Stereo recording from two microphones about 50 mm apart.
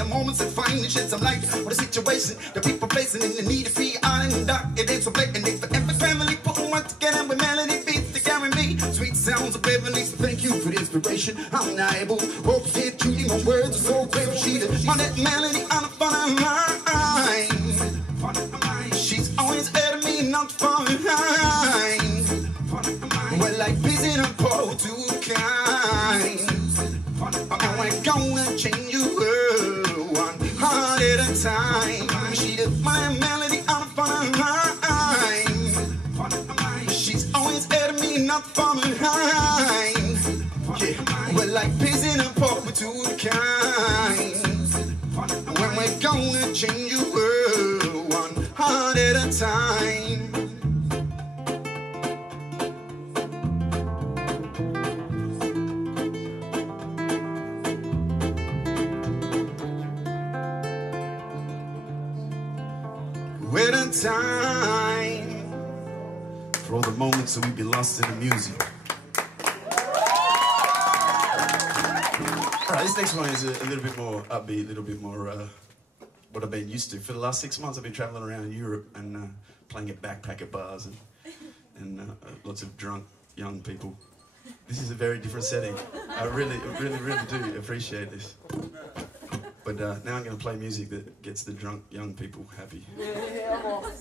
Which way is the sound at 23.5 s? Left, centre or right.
Centre.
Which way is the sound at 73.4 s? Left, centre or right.
Centre.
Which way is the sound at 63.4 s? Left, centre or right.
Centre.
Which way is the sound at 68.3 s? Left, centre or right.
Left.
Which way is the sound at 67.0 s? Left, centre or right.
Centre.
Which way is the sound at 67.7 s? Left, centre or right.
Left.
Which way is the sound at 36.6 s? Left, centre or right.
Centre.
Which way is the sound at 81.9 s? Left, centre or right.
Centre.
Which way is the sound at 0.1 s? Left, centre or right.
Centre.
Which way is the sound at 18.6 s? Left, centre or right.
Centre.